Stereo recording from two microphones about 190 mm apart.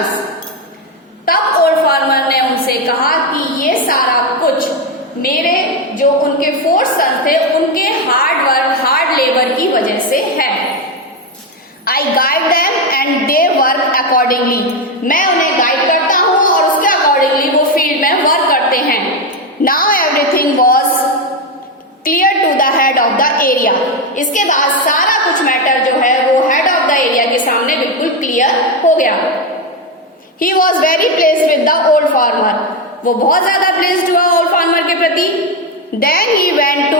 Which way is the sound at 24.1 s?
40° left (ahead or behind).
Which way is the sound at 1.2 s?
50° left (ahead or behind).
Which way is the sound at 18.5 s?
50° left (ahead or behind).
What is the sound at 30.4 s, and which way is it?
A woman's voice, 45° left (ahead or behind).